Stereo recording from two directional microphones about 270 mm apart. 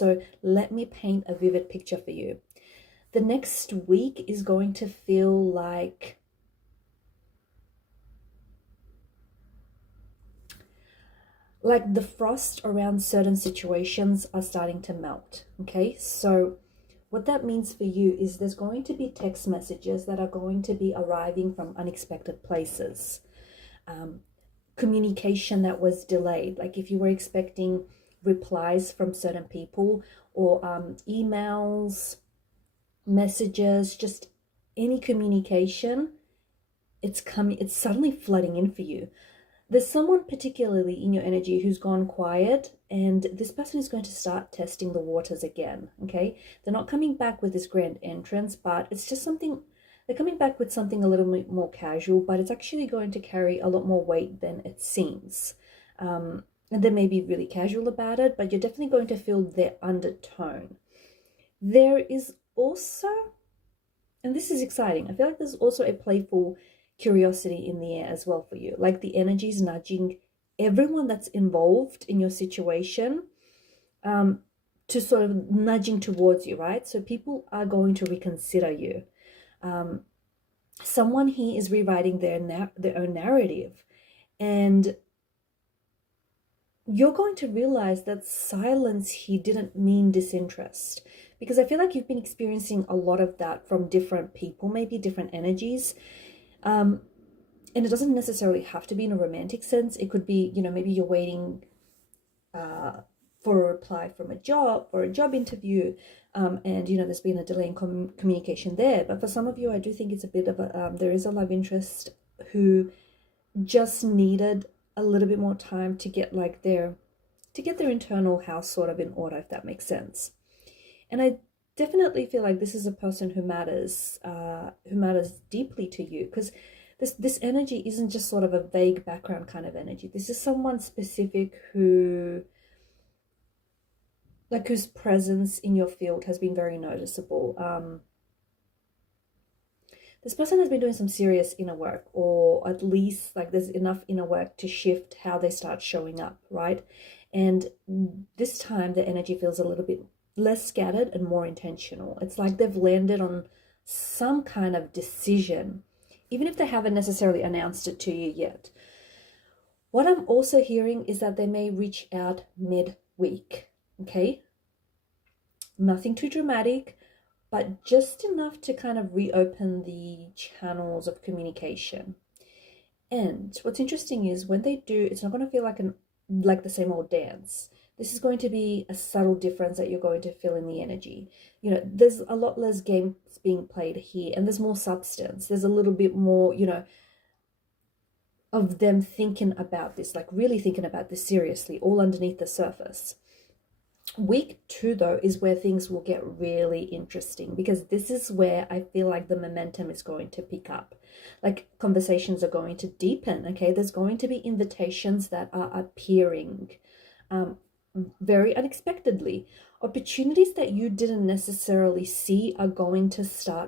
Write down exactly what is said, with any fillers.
So let me paint a vivid picture for you. The next week is going to feel like like the frost around certain situations are starting to melt. Okay, so what that means for you is there's going to be text messages that are going to be arriving from unexpected places. Um, communication that was delayed, like if you were expecting replies from certain people, or um, emails, messages, just any communication, it's coming, it's suddenly flooding in for you. There's someone particularly in your energy who's gone quiet, and this person is going to start testing the waters again, okay? They're not coming back with this grand entrance, but it's just something, they're coming back with something a little bit more casual, but it's actually going to carry a lot more weight than it seems. Um, and they may be really casual about it, but you're definitely going to feel their undertone. There is also, and this is exciting, I feel like there's also a playful curiosity in the air as well for you. Like the energy is nudging everyone that's involved in your situation um, to sort of nudging towards you, right? So people are going to reconsider you. Um, someone here is rewriting their, na- their own narrative, and you're going to realize that silence here didn't mean disinterest, because I feel like you've been experiencing a lot of that from different people, maybe different energies. Um, and it doesn't necessarily have to be in a romantic sense. It could be, you know, maybe you're waiting uh, for a reply from a job or a job interview, um, and, you know, there's been a delay in com- communication there. But for some of you, I do think it's a bit of a, um, there is a love interest who just needed a little bit more time to get like their, to get their internal house sort of in order, if that makes sense. And I definitely feel like this is a person who matters, uh, who matters deeply to you, because this this energy isn't just sort of a vague background kind of energy. This is someone specific who, like, whose presence in your field has been very noticeable. Um, this person has been doing some serious inner work, or at least like there's enough inner work to shift how they start showing up, right? And this time the energy feels a little bit less scattered and more intentional. It's like they've landed on some kind of decision, even if they haven't necessarily announced it to you yet. What I'm also hearing is that they may reach out mid-week, okay? Nothing too dramatic, but just enough to kind of reopen the channels of communication. And what's interesting is when they do, it's not going to feel like an like the same old dance. This is going to be a subtle difference that you're going to feel in the energy. You know, there's a lot less games being played here, and there's more substance. There's a little bit more, you know, of them thinking about this, like really thinking about this seriously, all underneath the surface. Week two, though, is where things will get really interesting, because this is where I feel like the momentum is going to pick up. Like conversations are going to deepen, okay? There's going to be invitations that are appearing um, very unexpectedly. Opportunities that you didn't necessarily see are going to start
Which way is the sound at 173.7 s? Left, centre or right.
Right.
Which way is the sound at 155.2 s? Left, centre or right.
Right.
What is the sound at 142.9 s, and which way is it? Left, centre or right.
Speech, right.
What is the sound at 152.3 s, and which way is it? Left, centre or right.
Speech, right.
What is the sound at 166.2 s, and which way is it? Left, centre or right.
A woman's voice, right.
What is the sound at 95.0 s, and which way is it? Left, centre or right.
Speech, right.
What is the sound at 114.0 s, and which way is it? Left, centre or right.
Speech, right.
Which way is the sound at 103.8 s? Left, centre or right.
Right.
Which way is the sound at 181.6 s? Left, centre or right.
Right.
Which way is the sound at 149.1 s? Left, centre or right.
Right.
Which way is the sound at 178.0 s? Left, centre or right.
Right.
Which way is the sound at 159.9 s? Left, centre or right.
Right.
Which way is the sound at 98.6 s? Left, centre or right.
Right.